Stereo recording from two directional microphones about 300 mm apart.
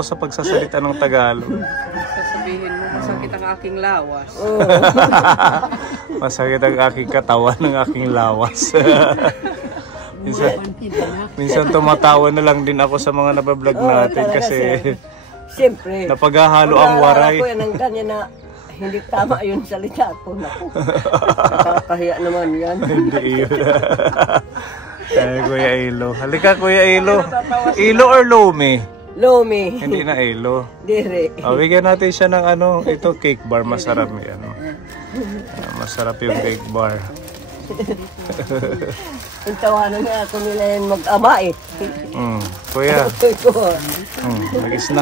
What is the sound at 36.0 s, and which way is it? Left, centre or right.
Speech, centre.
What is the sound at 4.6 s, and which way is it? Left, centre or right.
A man's voice, centre.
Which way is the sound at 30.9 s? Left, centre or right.
Centre.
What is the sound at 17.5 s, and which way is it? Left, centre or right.
A man's voice, centre.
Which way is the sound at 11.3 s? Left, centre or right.
Centre.